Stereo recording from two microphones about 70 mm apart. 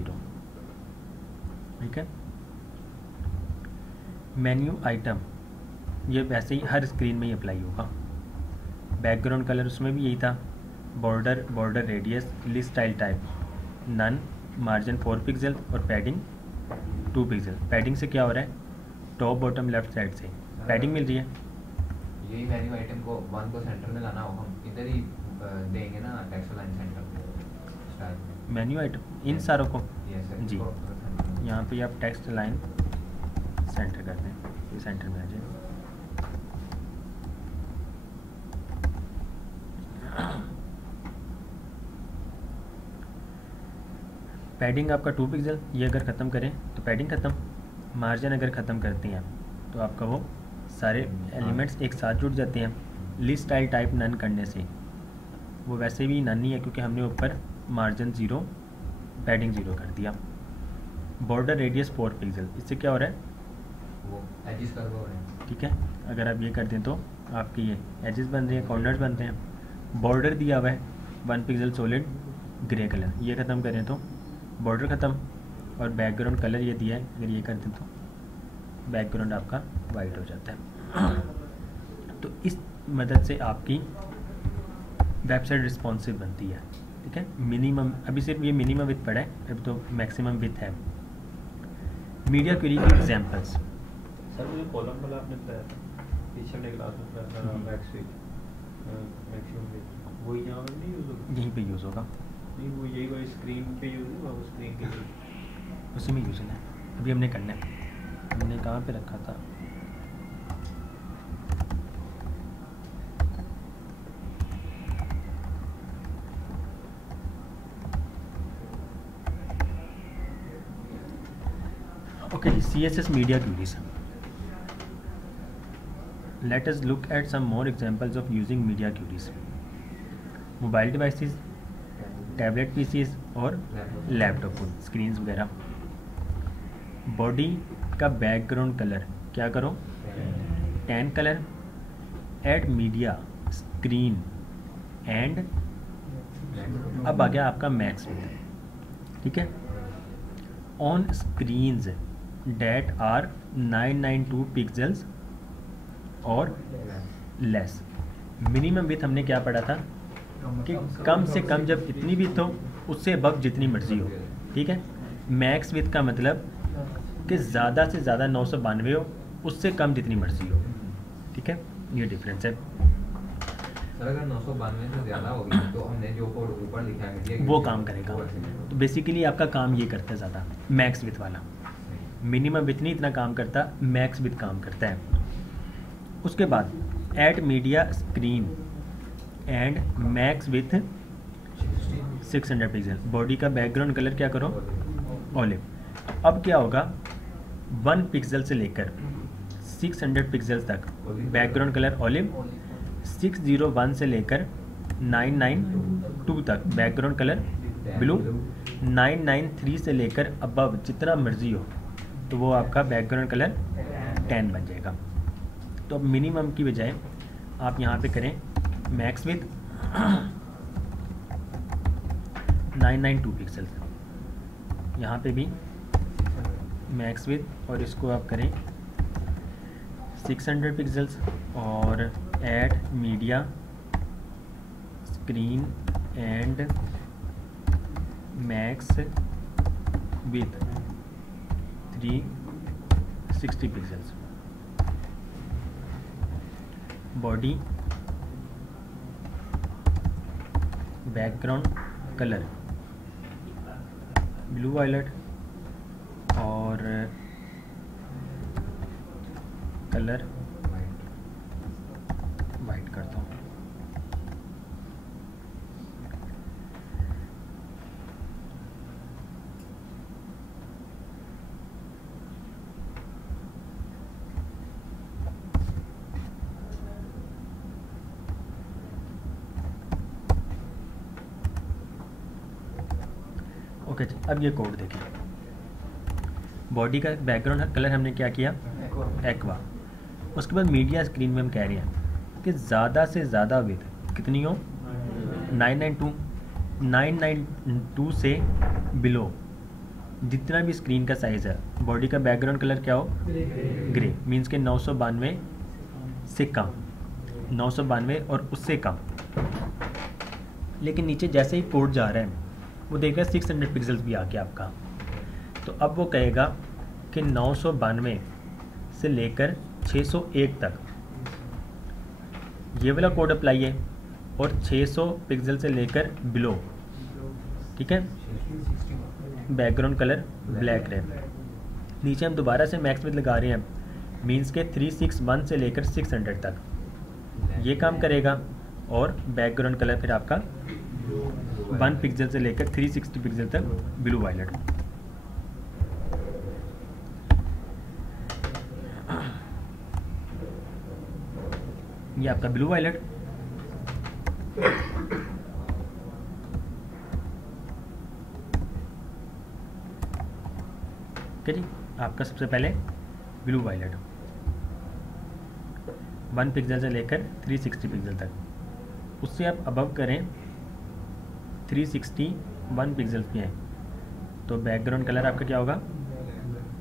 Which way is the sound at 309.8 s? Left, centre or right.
Left.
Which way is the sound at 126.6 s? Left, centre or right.
Centre.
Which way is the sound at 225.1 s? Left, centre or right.
Centre.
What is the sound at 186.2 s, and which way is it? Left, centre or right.
Speech, centre.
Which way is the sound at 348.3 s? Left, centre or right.
Left.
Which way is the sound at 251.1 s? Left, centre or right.
Centre.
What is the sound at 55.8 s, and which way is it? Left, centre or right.
Speech, centre.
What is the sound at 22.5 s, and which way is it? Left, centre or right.
Speech, centre.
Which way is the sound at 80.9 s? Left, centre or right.
Centre.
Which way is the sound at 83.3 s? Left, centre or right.
Centre.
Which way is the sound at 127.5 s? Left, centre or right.
Centre.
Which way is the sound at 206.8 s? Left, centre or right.
Centre.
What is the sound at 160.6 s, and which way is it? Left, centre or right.
A man's voice, centre.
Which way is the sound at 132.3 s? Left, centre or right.
Centre.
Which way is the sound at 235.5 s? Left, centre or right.
Centre.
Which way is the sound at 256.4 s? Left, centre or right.
Centre.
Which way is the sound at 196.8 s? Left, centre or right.
Centre.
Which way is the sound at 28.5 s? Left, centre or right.
Centre.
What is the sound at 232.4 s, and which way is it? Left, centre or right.
Speech, centre.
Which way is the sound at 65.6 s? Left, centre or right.
Centre.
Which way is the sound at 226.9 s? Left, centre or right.
Centre.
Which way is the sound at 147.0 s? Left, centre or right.
Centre.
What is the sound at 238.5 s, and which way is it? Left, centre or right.
Speech, centre.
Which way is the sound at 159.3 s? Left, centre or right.
Left.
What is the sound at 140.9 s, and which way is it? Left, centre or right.
Speech, centre.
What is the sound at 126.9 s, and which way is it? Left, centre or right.
Speech, left.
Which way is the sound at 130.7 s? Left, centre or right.
Centre.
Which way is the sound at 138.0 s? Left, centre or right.
Left.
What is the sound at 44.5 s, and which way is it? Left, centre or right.
Speech, centre.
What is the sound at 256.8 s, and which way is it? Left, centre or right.
Mantra, left.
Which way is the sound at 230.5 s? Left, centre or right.
Centre.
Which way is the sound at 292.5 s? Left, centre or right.
Centre.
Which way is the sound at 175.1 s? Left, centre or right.
Centre.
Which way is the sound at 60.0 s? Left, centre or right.
Centre.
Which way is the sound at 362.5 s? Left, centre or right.
Centre.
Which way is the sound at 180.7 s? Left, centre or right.
Left.